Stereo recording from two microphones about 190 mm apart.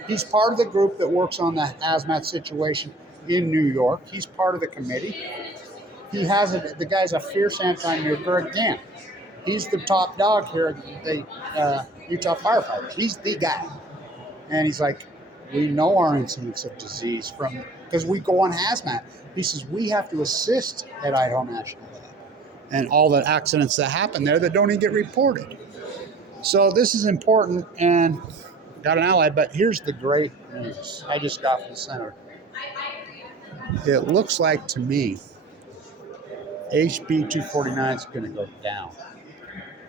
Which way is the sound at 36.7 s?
50° right (ahead or behind).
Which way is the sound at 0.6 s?
30° right (ahead or behind).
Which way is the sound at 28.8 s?
60° right (ahead or behind).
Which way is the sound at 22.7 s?
50° right (ahead or behind).